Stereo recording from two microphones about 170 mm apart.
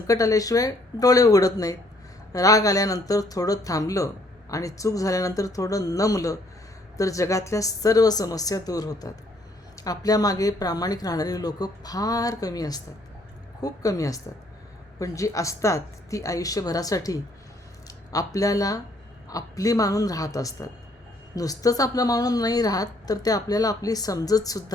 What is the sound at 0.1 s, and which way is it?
Speech, 20° left (ahead or behind).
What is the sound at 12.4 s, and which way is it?
A woman's voice, 20° left (ahead or behind).